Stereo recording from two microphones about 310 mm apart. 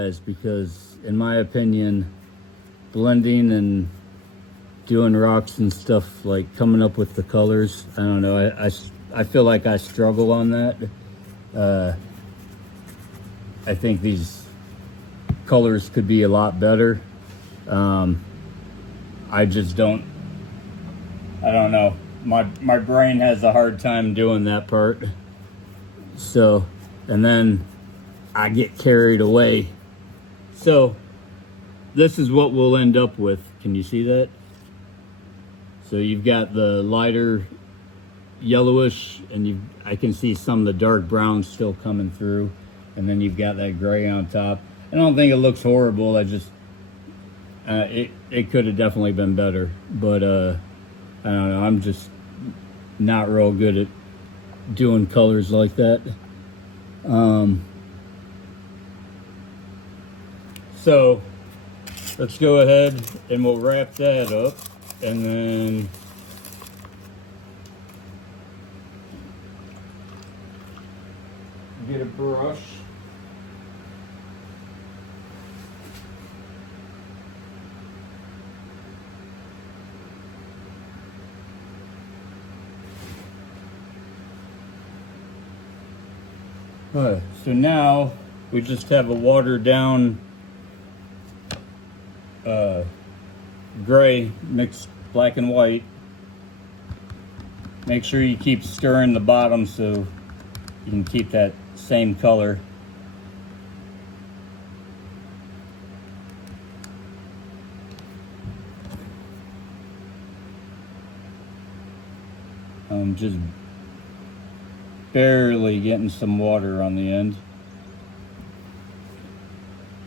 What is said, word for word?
Because in my opinion, blending and doing rocks and stuff, like coming up with the colors, I don't know, I, I, I feel like I struggle on that. Uh, I think these colors could be a lot better. Um, I just don't, I don't know. My, my brain has a hard time doing that part. So, and then I get carried away. So this is what we'll end up with. Can you see that? So you've got the lighter yellowish, and you I can see some of the dark brown still coming through, and then you've got that gray on top. I don't think it looks horrible. I just uh, it it could have definitely been better, but uh, I don't know. I'm just not real good at doing colors like that. Um, so let's go ahead and we'll wrap that up, and then get a brush. Alright, so now we just have a watered down uh, gray mixed black and white. Make sure you keep stirring the bottom so you can keep that same color. Um, just barely getting some water on the end.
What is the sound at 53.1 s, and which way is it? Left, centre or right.
A man's voice, left.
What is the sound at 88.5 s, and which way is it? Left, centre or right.
Speech, centre.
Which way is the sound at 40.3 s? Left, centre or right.
Centre.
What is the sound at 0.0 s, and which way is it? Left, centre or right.
Speech, centre.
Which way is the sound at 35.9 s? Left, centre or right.
Left.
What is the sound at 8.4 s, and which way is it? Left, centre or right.
A man's voice, left.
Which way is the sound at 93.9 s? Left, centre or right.
Left.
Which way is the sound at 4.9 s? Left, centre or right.
Centre.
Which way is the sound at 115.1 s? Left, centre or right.
Left.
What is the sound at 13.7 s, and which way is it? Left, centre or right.
Speech, centre.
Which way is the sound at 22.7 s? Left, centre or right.
Left.